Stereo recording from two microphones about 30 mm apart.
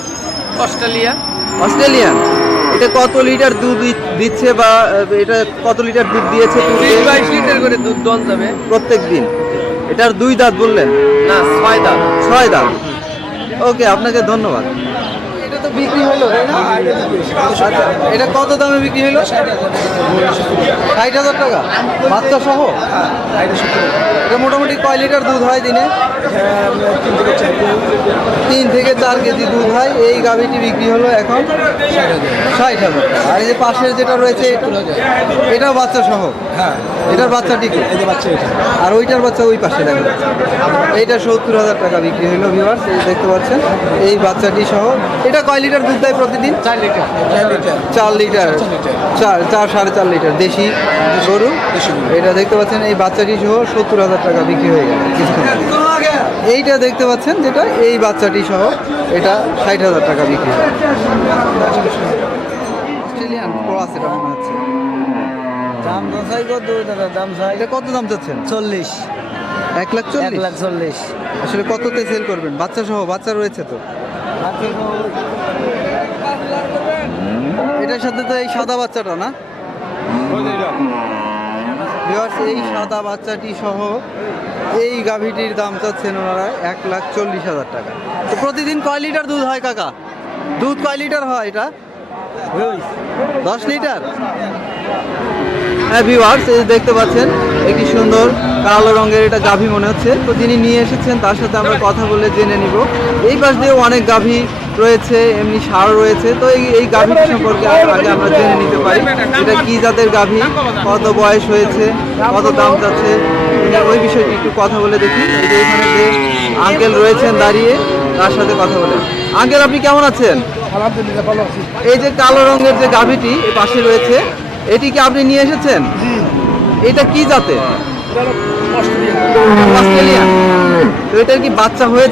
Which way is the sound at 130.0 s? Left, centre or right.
Centre.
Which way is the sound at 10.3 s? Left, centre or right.
Centre.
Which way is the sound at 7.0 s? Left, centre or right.
Right.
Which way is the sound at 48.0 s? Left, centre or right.
Centre.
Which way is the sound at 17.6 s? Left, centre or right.
Centre.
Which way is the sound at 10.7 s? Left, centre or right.
Centre.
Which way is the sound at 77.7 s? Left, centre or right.
Centre.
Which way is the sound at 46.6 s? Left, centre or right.
Right.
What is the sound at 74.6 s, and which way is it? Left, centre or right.
Speech, centre.